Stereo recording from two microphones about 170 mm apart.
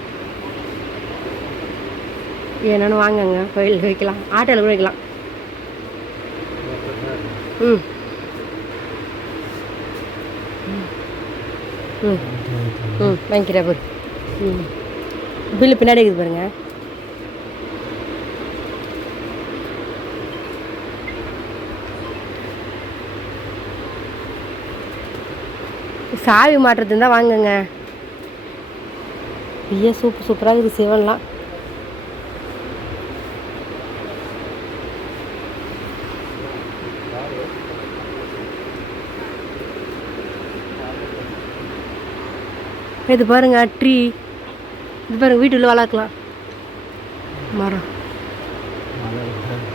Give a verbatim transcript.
என்னென்னு வாங்கங்க, கோயிலுக்கு வைக்கலாம், ஆட்டோவில் கூட வைக்கலாம். ம் ம் ம் வாங்கிக்கிறேன் பாரு. ம் பில்லு பின்னாடி இருக்குது பாருங்க. சாவி மாட்டுறது இருந்தால் வாங்குங்க. ஐயா சூப்பர் சூப்பராக இருக்குது சிவன்லாம். இது பாருங்க ட்ரீ, இது பாருங்க வீட்டுள்ள வளர்க்கலாம் மரம்.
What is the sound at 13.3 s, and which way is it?
Speech, 20° left (ahead or behind).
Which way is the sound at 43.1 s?
10° left (ahead or behind).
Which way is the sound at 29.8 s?
35° left (ahead or behind).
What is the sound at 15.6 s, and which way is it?
Speech, 35° left (ahead or behind).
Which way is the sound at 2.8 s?
20° right (ahead or behind).